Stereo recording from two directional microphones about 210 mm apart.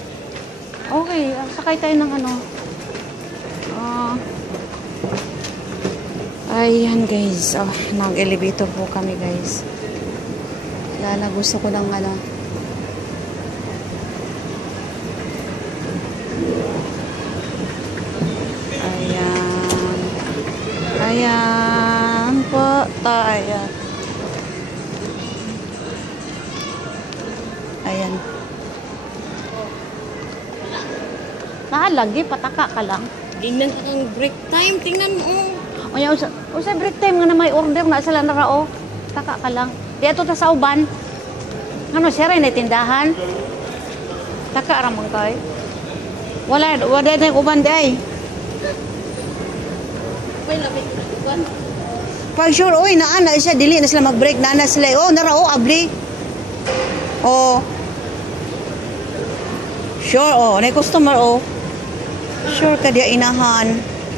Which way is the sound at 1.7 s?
30° left (ahead or behind).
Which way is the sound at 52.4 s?
40° left (ahead or behind).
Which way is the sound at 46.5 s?
25° left (ahead or behind).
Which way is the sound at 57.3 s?
35° left (ahead or behind).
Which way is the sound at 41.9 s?
30° left (ahead or behind).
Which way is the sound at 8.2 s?
40° left (ahead or behind).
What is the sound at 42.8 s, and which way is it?
A woman's voice, 35° left (ahead or behind).